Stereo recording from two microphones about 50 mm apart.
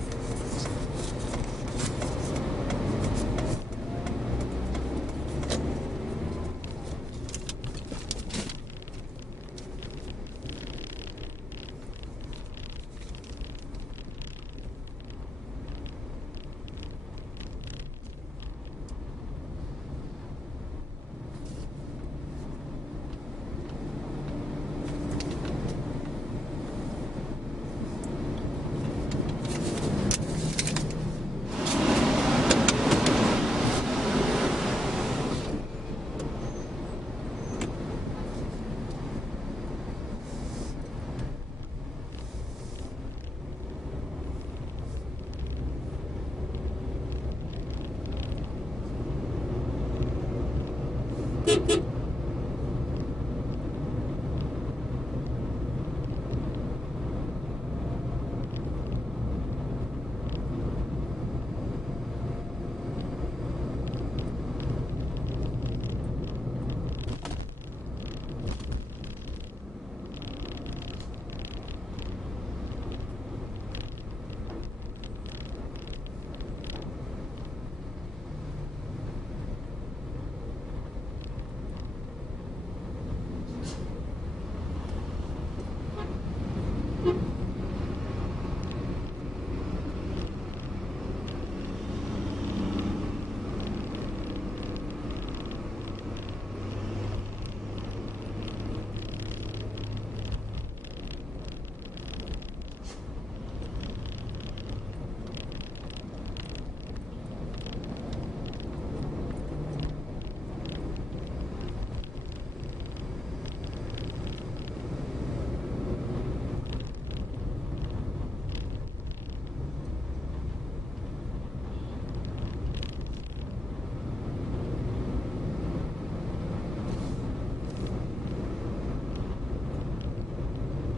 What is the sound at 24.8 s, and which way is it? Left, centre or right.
Vehicle, centre.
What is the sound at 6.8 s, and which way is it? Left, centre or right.
Vehicle, centre.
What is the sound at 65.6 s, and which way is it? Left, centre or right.
Vehicle, left.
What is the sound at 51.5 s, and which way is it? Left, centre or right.
Vehicle, centre.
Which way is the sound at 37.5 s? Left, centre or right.
Centre.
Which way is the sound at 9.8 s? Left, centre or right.
Left.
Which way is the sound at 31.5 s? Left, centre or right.
Centre.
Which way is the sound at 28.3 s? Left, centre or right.
Centre.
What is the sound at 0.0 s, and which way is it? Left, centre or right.
Rub, centre.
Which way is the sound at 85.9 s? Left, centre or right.
Centre.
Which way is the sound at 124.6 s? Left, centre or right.
Centre.